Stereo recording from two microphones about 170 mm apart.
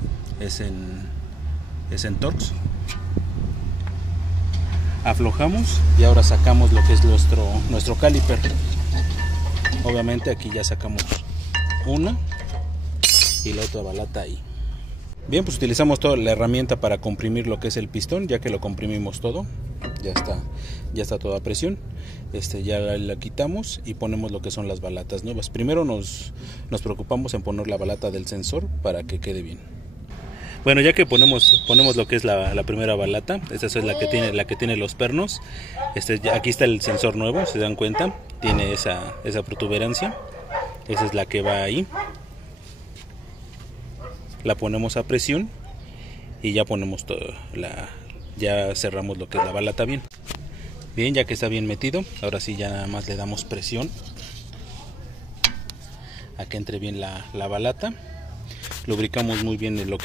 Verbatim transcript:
es en, es en Torx. Aflojamos y ahora sacamos lo que es nuestro, nuestro caliper. Obviamente aquí ya sacamos una y la otra balata ahí. Bien, pues utilizamos toda la herramienta para comprimir lo que es el pistón, ya que lo comprimimos todo. Ya está, ya está toda a presión. Este, ya la, la quitamos y ponemos lo que son las balatas nuevas. Primero nos, nos preocupamos en poner la balata del sensor para que quede bien. Bueno, ya que ponemos ponemos lo que es la, la primera balata, esta es la que tiene la que tiene los pernos. Este, ya, aquí está el sensor nuevo, se dan cuenta, tiene esa esa protuberancia. Esa es la que va ahí. La ponemos a presión y ya ponemos todo, la ya cerramos lo que es la balata bien. Bien, ya que está bien metido, ahora sí ya nada más le damos presión a que entre bien la, la balata. Lubricamos muy bien lo que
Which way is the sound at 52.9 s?
15° right (ahead or behind).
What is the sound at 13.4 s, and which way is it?
Speech, 15° right (ahead or behind).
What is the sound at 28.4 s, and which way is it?
Speech, 20° right (ahead or behind).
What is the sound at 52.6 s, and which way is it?
Speech, 35° right (ahead or behind).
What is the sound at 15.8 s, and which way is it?
Speech, 10° right (ahead or behind).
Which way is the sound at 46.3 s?
5° right (ahead or behind).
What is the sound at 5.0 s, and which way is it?
Speech, 5° right (ahead or behind).